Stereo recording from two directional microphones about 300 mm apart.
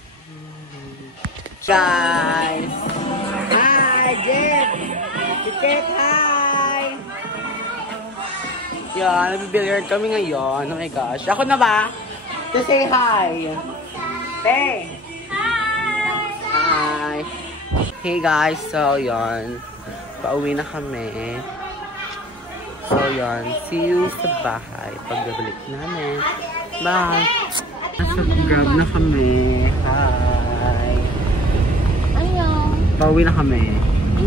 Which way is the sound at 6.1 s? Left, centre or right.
Centre.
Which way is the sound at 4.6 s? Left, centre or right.
Right.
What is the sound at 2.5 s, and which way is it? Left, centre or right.
Music, left.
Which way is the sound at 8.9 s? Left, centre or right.
Centre.